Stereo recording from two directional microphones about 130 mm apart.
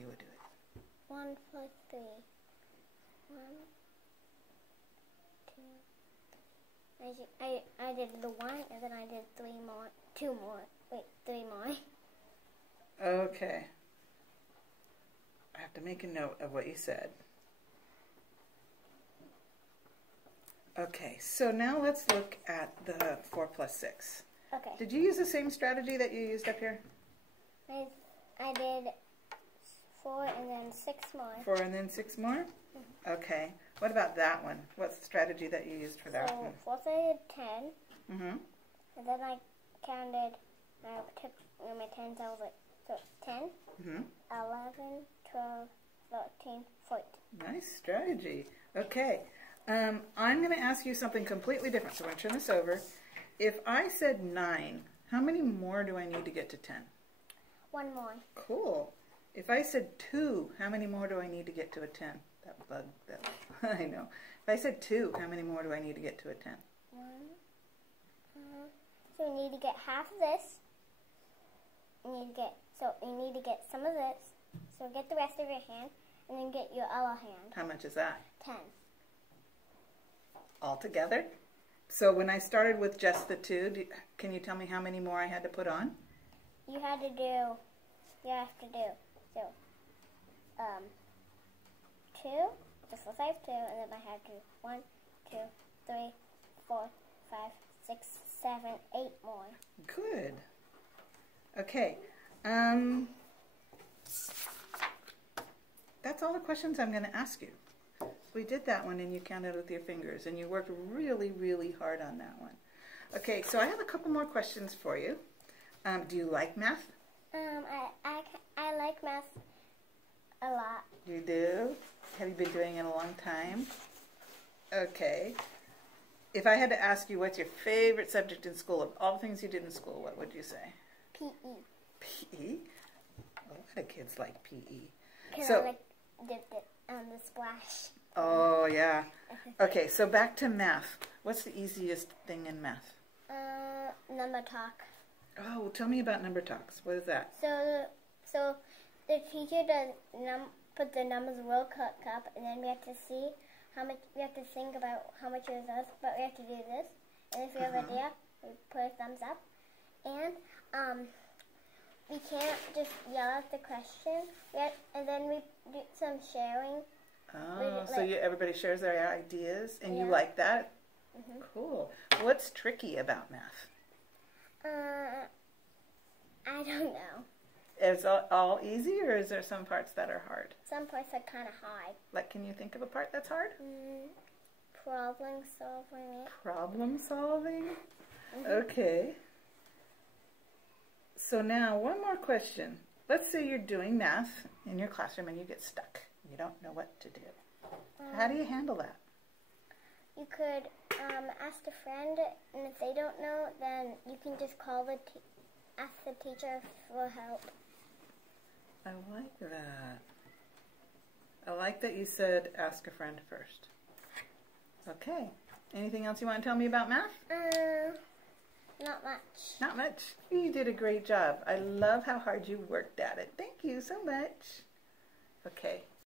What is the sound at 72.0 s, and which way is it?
A child's voice, 15° right (ahead or behind).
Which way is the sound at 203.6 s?
5° right (ahead or behind).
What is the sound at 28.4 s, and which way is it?
A woman's voice, 20° right (ahead or behind).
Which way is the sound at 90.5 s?
20° right (ahead or behind).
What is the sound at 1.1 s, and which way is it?
A child's voice, 15° right (ahead or behind).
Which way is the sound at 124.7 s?
5° left (ahead or behind).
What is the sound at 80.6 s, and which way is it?
Speech, 5° left (ahead or behind).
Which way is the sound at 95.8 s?
15° right (ahead or behind).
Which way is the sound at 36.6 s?
15° right (ahead or behind).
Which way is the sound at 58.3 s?
10° left (ahead or behind).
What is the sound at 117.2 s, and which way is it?
A child's voice, 20° right (ahead or behind).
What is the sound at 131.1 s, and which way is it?
A child's voice, 15° right (ahead or behind).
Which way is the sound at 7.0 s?
20° right (ahead or behind).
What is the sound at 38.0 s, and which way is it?
Speech, 5° left (ahead or behind).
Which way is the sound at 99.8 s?
10° left (ahead or behind).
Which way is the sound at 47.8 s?
10° left (ahead or behind).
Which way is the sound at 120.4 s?
15° right (ahead or behind).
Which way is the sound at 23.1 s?
Centre (ahead or behind).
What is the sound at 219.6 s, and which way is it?
Speech, 15° left (ahead or behind).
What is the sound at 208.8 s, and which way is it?
Speech, 15° left (ahead or behind).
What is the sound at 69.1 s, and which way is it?
A child's voice, 15° right (ahead or behind).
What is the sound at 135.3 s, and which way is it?
Sniff, 10° right (ahead or behind).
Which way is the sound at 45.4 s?
15° right (ahead or behind).